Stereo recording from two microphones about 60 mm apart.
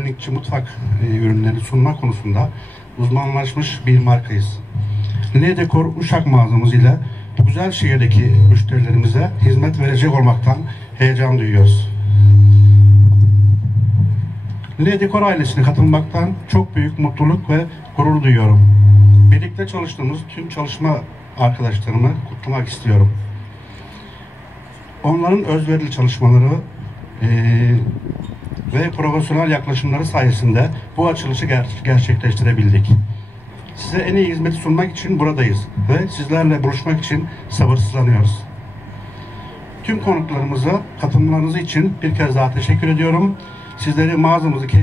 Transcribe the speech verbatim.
Organikçi mutfak ürünlerini sunma konusunda uzmanlaşmış bir markayız. L-Dekor Uşak mağazamız ile bu güzel şehirdeki müşterilerimize hizmet verecek olmaktan heyecan duyuyoruz. L-Dekor ailesine katılmaktan çok büyük mutluluk ve gurur duyuyorum. Birlikte çalıştığımız tüm çalışma arkadaşlarımı kutlamak istiyorum. Onların özverili çalışmaları e, ve profesyonel yaklaşımları sayesinde bu açılışı ger gerçekleştirebildik. Size en iyi hizmeti sunmak için buradayız ve sizlerle buluşmak için sabırsızlanıyoruz. Tüm konuklarımıza katılımlarınız için bir kez daha teşekkür ediyorum. Sizleri mağazamızı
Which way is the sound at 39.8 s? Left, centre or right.
Left.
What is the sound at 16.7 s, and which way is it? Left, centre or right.
A man's voice, left.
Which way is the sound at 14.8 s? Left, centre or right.
Left.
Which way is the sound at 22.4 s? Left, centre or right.
Left.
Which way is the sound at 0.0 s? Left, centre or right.
Left.